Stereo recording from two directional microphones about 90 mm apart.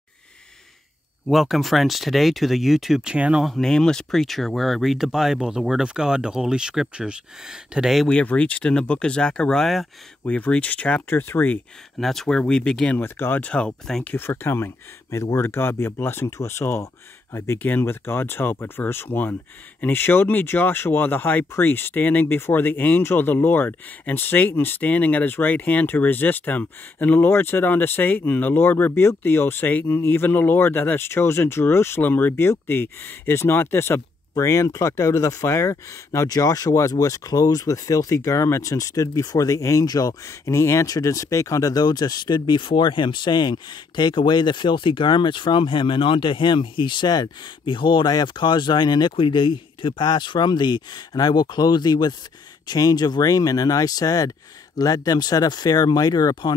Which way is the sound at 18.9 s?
25° left (ahead or behind).